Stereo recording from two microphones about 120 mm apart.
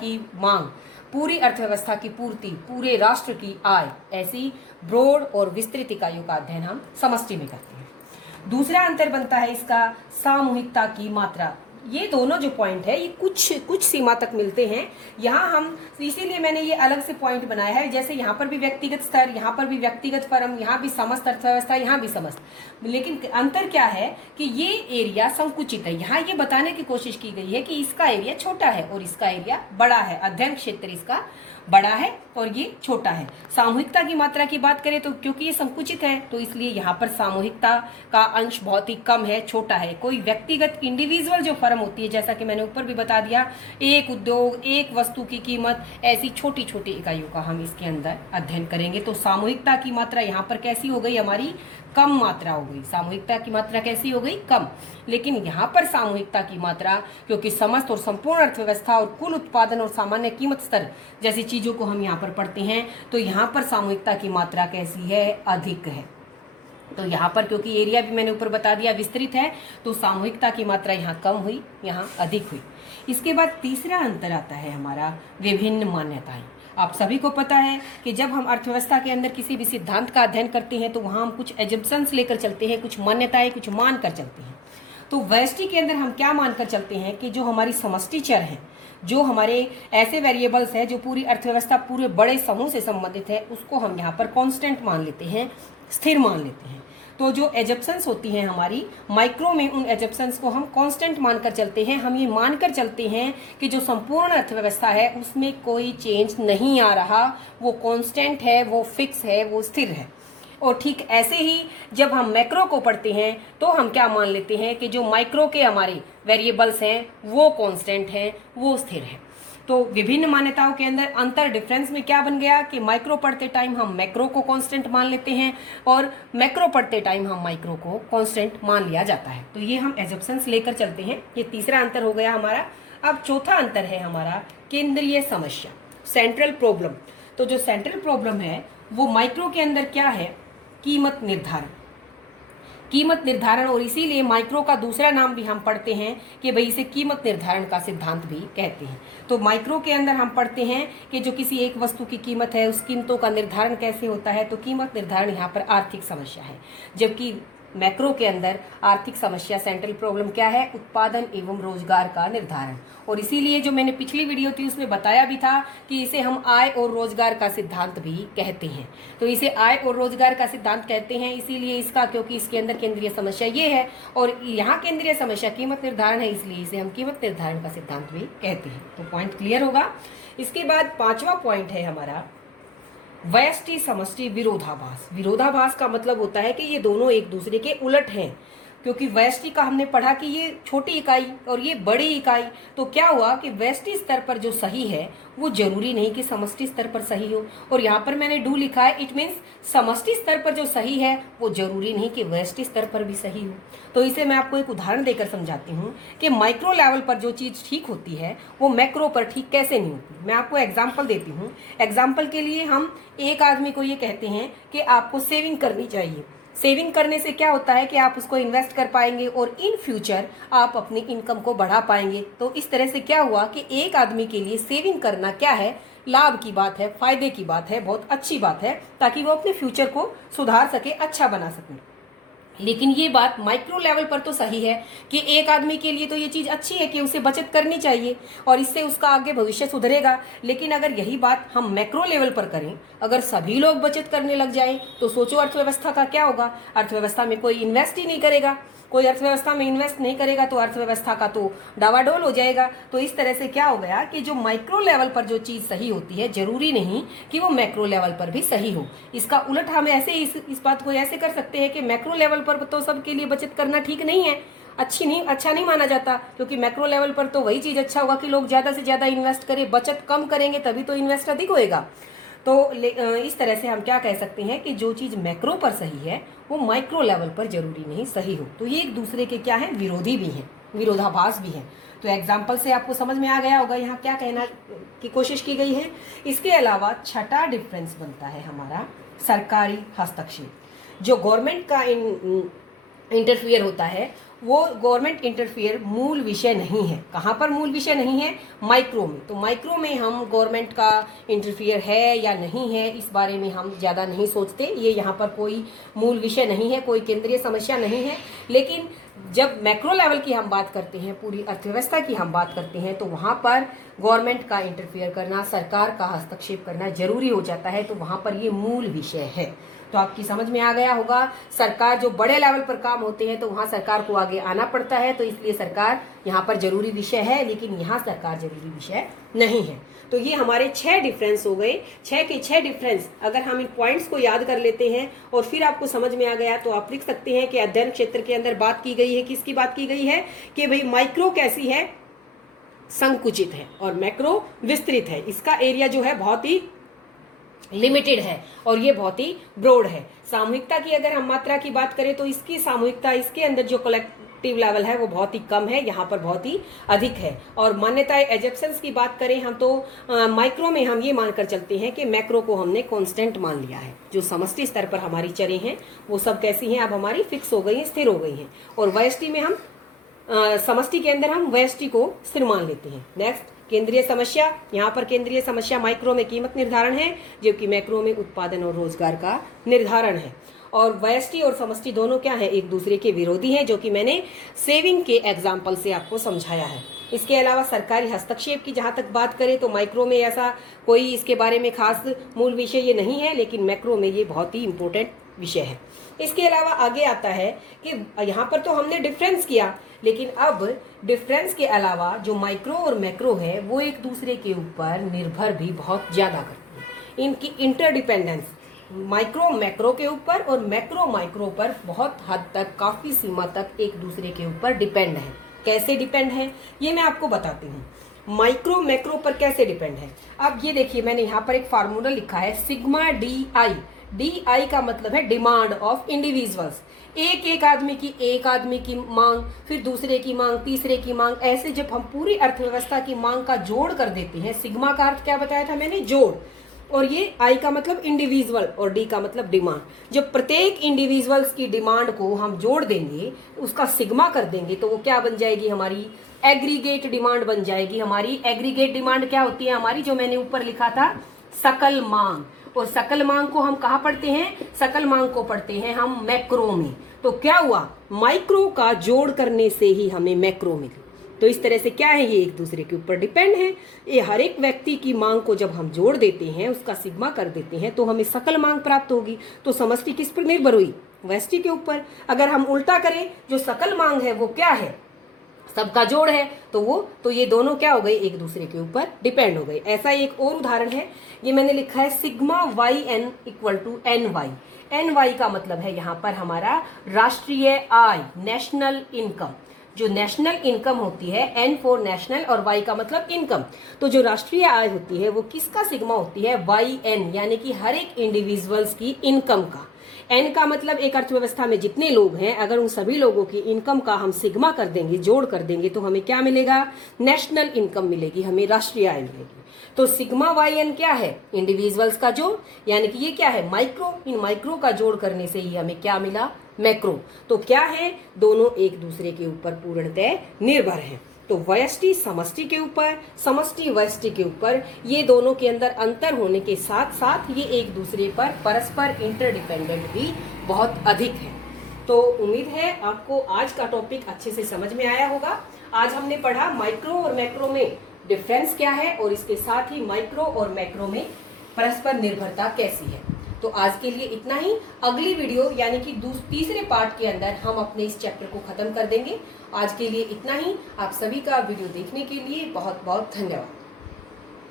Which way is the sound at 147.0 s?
55° left (ahead or behind).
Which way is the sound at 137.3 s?
75° left (ahead or behind).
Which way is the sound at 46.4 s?
90° left.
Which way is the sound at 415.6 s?
40° left (ahead or behind).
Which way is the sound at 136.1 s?
85° left.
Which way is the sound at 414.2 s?
20° left (ahead or behind).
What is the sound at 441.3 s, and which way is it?
A woman's voice, 30° left (ahead or behind).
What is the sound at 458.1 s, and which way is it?
A woman's voice, 55° left (ahead or behind).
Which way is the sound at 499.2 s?
50° left (ahead or behind).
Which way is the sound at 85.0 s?
90° left.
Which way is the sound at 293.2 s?
70° left (ahead or behind).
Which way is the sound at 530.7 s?
45° left (ahead or behind).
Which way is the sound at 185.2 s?
60° left (ahead or behind).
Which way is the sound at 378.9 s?
90° left.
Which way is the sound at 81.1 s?
65° left (ahead or behind).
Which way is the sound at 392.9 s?
40° left (ahead or behind).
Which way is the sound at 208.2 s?
35° left (ahead or behind).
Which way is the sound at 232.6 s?
50° left (ahead or behind).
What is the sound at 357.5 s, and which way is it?
A woman's voice, 60° left (ahead or behind).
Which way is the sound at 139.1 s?
50° left (ahead or behind).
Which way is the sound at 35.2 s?
55° left (ahead or behind).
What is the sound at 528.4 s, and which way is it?
A woman's voice, 35° left (ahead or behind).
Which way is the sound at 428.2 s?
50° left (ahead or behind).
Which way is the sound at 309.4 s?
40° left (ahead or behind).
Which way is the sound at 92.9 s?
60° left (ahead or behind).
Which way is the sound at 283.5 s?
60° left (ahead or behind).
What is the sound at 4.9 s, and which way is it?
Speech, 60° left (ahead or behind).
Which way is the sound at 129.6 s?
85° left.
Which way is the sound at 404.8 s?
40° left (ahead or behind).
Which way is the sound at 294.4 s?
45° left (ahead or behind).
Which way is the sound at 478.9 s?
40° left (ahead or behind).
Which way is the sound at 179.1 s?
70° left (ahead or behind).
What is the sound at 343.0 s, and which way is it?
A woman's voice, 90° left.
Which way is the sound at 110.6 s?
45° left (ahead or behind).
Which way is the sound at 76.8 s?
60° left (ahead or behind).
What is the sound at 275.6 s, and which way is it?
A woman's voice, 40° left (ahead or behind).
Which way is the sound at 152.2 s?
40° left (ahead or behind).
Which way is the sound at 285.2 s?
15° left (ahead or behind).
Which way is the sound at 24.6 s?
60° left (ahead or behind).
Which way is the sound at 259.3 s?
35° left (ahead or behind).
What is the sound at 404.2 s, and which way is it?
A woman's voice, 25° left (ahead or behind).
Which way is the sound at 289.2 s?
50° left (ahead or behind).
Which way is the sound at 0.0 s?
30° left (ahead or behind).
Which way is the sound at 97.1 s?
90° left.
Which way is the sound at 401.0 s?
40° left (ahead or behind).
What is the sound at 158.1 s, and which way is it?
A woman's voice, 35° left (ahead or behind).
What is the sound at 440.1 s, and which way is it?
Speech, 50° left (ahead or behind).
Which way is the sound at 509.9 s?
30° left (ahead or behind).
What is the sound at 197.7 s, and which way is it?
A woman's voice, 45° left (ahead or behind).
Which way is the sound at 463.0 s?
60° left (ahead or behind).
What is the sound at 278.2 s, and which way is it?
A woman's voice, 50° left (ahead or behind).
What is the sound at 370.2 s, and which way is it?
A woman's voice, 40° left (ahead or behind).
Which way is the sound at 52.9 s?
55° left (ahead or behind).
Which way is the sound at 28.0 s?
60° left (ahead or behind).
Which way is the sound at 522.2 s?
45° left (ahead or behind).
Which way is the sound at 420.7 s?
30° left (ahead or behind).